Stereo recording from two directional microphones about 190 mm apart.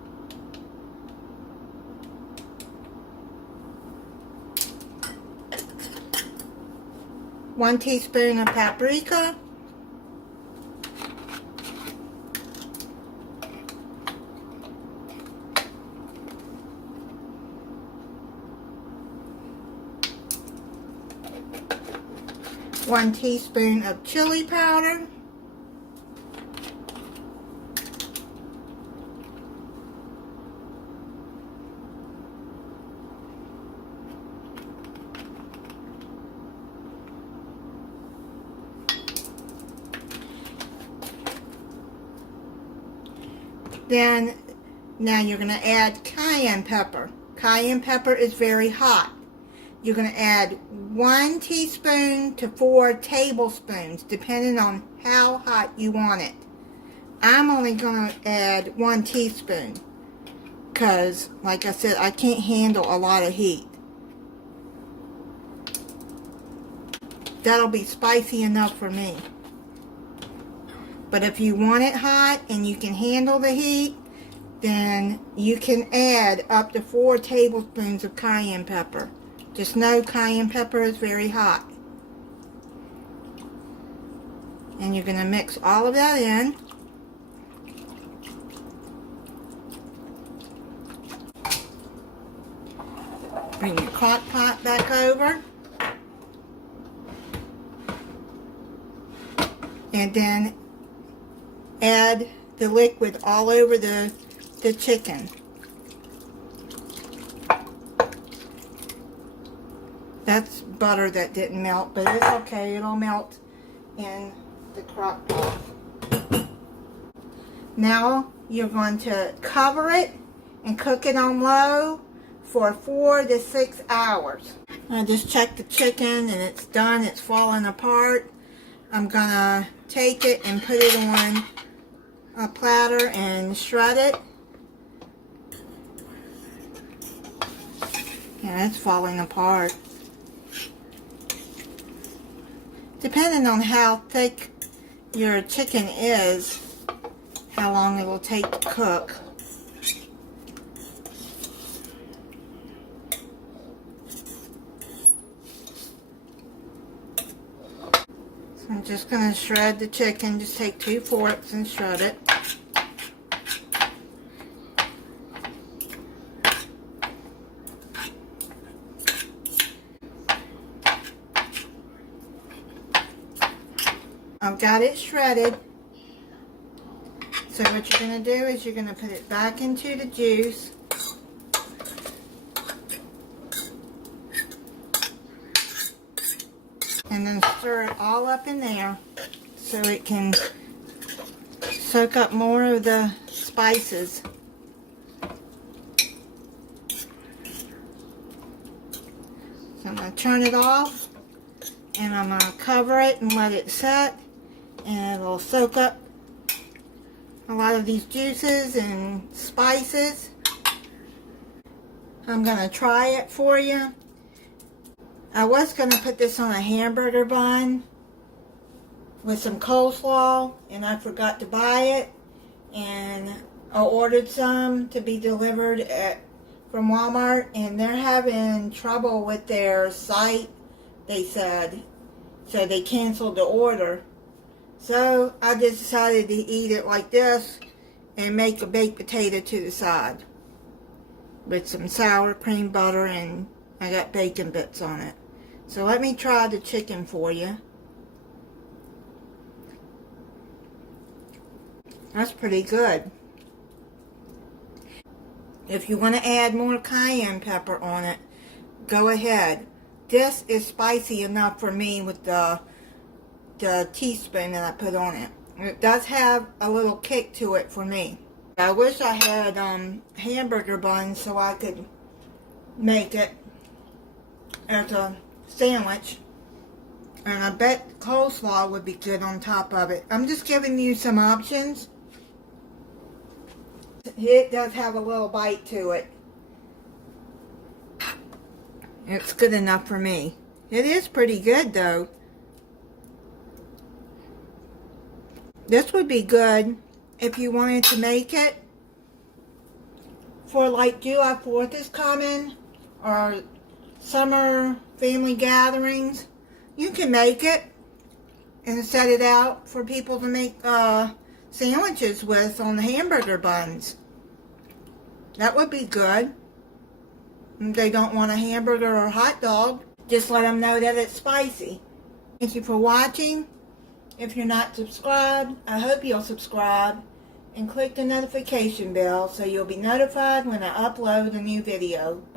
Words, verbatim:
One teaspoon of paprika. One teaspoon of chili powder. Then, now you're going to add cayenne pepper. Cayenne pepper is very hot. You're going to add one teaspoon to four tablespoons, depending on how hot you want it. I'm only going to add one teaspoon, because, like I said, I can't handle a lot of heat. That'll be spicy enough for me. But if you want it hot and you can handle the heat, then you can add up to four tablespoons of cayenne pepper. Just know cayenne pepper is very hot. And you're going to mix all of that in. Bring your crock pot back over. And then add the liquid all over the, the chicken. That's butter that didn't melt, but it's okay. It'll melt in the crock pot. Now you're going to cover it and cook it on low for four to six hours. I just checked the chicken and it's done. It's falling apart. I'm gonna take it and put it on a platter and shred it. Yeah, it's falling apart. Depending on how thick your chicken is, how long it will take to cook. So I'm just going to shred the chicken. Just take two forks and shred it. I've got it shredded, So what you're going to do is you're going to put it back into the juice. And then stir it all up in there so it can soak up more of the spices. So I'm going to turn it off, and I'm going to cover it and let it set, and it'll soak up a lot of these juices and spices. I'm going to try it for you. I was going to put this on a hamburger bun with some coleslaw, and I forgot to buy it, and I ordered some to be delivered at from Walmart, and they're having trouble with their site, they said, so they canceled the order. So I just decided to eat it like this and make a baked potato to the side with some sour cream butter, and I got bacon bits on it. So let me try the chicken for you. That's pretty good. If you want to add more cayenne pepper on it, go ahead. This is spicy enough for me with the, the teaspoon that I put on it. It does have a little kick to it for me. I wish I had um, hamburger buns so I could make it as a sandwich. And I bet coleslaw would be good on top of it. I'm just giving you some options. It does have a little bite to it. It's good enough for me. It is pretty good though. This would be good if you wanted to make it for like July fourth is coming, or summer family gatherings. You can make it and set it out for people to make uh, sandwiches with on the hamburger buns. That would be good. If they don't want a hamburger or hot dog, just let them know that it's spicy. Thank you for watching. If you're not subscribed, I hope you'll subscribe and click the notification bell so you'll be notified when I upload a new video.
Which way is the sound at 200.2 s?
50° right (ahead or behind).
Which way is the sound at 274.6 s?
40° right (ahead or behind).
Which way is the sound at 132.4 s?
55° right (ahead or behind).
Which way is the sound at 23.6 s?
25° right (ahead or behind).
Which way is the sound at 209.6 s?
55° right (ahead or behind).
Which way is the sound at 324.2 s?
40° right (ahead or behind).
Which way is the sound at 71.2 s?
50° right (ahead or behind).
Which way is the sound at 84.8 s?
50° right (ahead or behind).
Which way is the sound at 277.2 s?
55° right (ahead or behind).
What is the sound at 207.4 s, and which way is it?
A woman's voice, 55° right (ahead or behind).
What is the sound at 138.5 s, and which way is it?
Speech, 45° right (ahead or behind).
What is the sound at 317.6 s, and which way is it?
Speech, 55° right (ahead or behind).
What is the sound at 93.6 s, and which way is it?
Speech, 50° right (ahead or behind).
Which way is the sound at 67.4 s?
50° right (ahead or behind).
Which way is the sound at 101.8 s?
45° right (ahead or behind).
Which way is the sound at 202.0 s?
50° right (ahead or behind).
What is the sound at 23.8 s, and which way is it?
A woman's voice, 50° right (ahead or behind).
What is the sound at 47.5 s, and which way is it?
Speech, 50° right (ahead or behind).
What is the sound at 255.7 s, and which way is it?
Speech, 45° right (ahead or behind).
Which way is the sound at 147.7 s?
50° right (ahead or behind).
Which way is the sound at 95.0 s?
55° right (ahead or behind).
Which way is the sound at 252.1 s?
50° right (ahead or behind).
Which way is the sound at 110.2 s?
50° right (ahead or behind).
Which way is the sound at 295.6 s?
50° right (ahead or behind).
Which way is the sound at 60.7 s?
45° right (ahead or behind).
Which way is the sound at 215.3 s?
50° right (ahead or behind).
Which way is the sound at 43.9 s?
50° right (ahead or behind).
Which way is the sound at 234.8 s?
35° right (ahead or behind).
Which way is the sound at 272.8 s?
40° right (ahead or behind).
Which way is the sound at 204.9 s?
40° right (ahead or behind).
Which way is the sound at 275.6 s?
40° right (ahead or behind).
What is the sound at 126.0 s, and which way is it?
Speech, 55° right (ahead or behind).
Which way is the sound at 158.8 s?
55° right (ahead or behind).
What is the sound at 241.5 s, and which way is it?
Speech, 50° right (ahead or behind).